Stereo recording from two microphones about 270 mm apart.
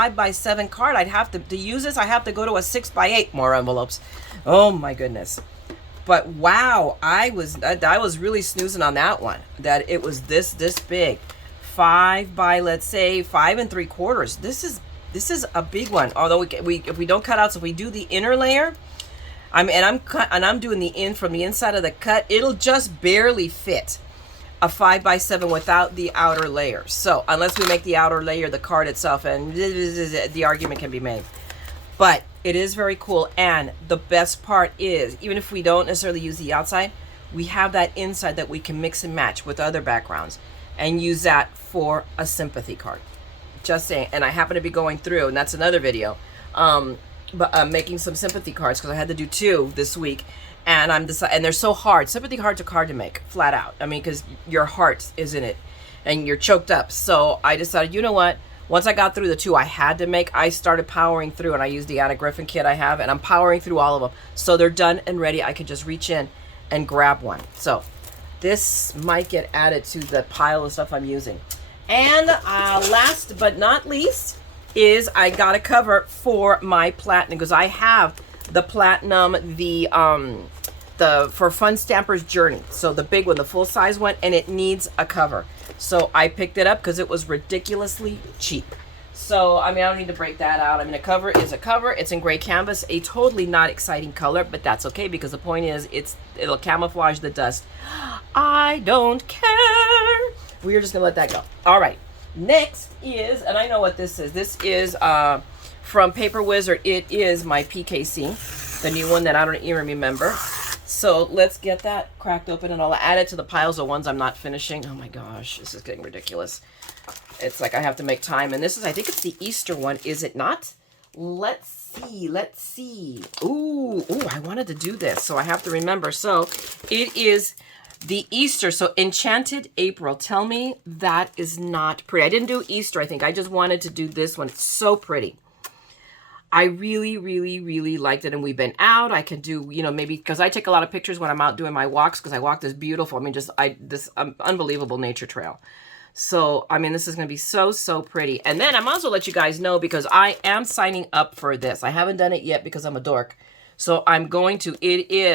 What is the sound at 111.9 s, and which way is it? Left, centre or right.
Speech, centre.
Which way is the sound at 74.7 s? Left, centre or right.
Centre.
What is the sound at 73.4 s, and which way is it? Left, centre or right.
Speech, centre.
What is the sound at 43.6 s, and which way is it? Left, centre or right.
A woman's voice, centre.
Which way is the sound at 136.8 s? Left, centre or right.
Centre.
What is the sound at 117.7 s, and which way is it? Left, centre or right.
Speech, centre.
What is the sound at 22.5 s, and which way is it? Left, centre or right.
Speech, centre.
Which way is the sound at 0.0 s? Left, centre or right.
Centre.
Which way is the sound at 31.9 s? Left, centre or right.
Centre.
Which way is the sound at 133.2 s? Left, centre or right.
Centre.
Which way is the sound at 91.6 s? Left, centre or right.
Centre.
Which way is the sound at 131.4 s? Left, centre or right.
Centre.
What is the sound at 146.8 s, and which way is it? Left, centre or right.
Speech, centre.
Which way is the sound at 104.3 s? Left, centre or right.
Centre.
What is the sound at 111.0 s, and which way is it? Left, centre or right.
Speech, centre.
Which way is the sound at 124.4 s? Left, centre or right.
Centre.